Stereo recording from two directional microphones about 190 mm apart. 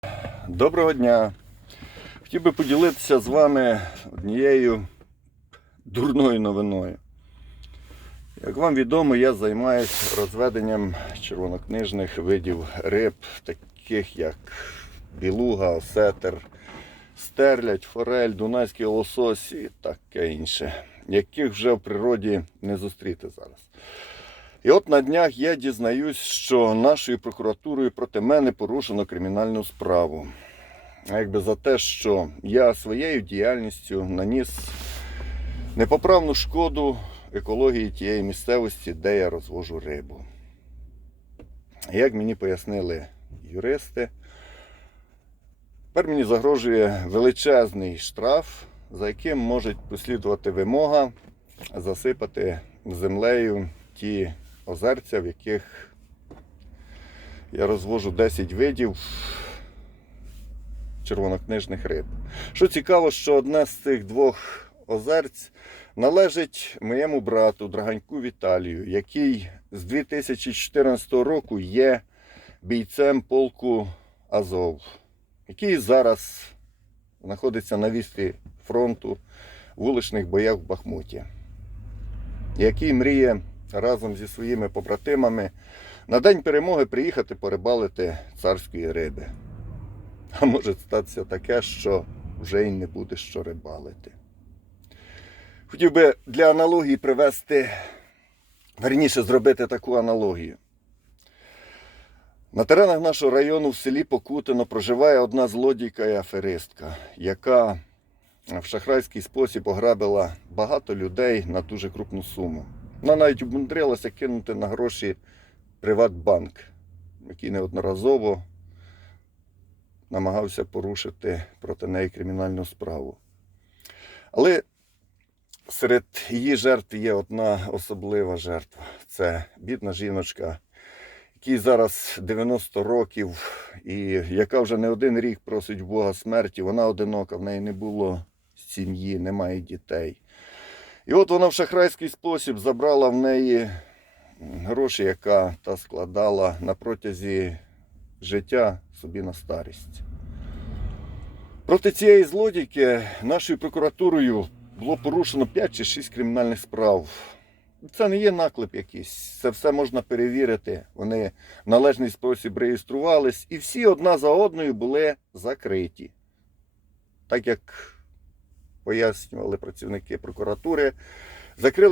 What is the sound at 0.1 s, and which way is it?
Speech, 10° left (ahead or behind).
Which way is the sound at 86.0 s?
15° left (ahead or behind).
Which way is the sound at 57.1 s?
15° left (ahead or behind).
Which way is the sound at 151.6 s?
15° left (ahead or behind).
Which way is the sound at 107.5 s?
15° left (ahead or behind).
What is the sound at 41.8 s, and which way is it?
Speech, 10° left (ahead or behind).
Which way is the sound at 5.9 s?
5° left (ahead or behind).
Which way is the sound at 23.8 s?
10° left (ahead or behind).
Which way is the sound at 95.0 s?
15° left (ahead or behind).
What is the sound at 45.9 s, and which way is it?
Speech, 15° left (ahead or behind).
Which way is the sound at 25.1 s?
10° left (ahead or behind).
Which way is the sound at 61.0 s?
15° left (ahead or behind).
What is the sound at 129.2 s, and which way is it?
Speech, 15° left (ahead or behind).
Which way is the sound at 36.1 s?
10° left (ahead or behind).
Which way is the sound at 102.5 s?
15° left (ahead or behind).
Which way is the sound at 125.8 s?
15° left (ahead or behind).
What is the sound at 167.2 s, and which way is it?
Speech, 15° left (ahead or behind).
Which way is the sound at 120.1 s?
15° left (ahead or behind).